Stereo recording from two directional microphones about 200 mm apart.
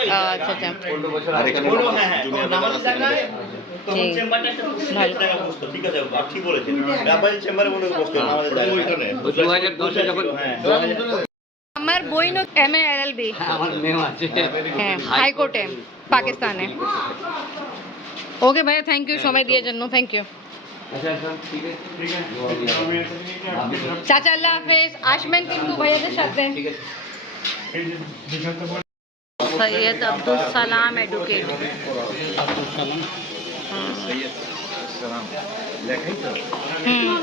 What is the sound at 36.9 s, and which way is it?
Speech, 35° left (ahead or behind).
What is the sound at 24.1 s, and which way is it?
A woman's voice, 35° left (ahead or behind).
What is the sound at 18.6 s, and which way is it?
A woman's voice, 50° left (ahead or behind).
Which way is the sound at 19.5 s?
25° left (ahead or behind).